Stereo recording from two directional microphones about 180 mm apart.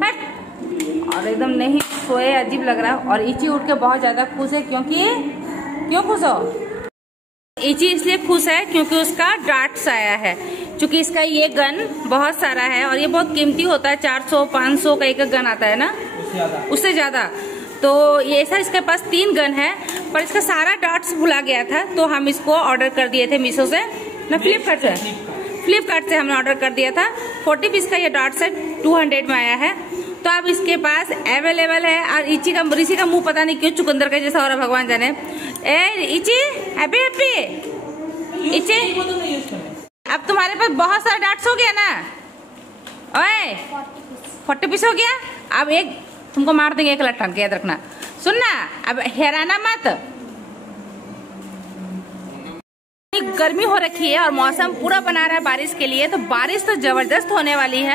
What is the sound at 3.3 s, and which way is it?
A woman's voice, 25° right (ahead or behind).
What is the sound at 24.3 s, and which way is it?
A woman's voice, 10° left (ahead or behind).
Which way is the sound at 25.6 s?
Centre (ahead or behind).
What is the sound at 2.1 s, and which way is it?
A woman's voice, 5° right (ahead or behind).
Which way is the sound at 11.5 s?
5° right (ahead or behind).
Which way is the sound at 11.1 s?
25° right (ahead or behind).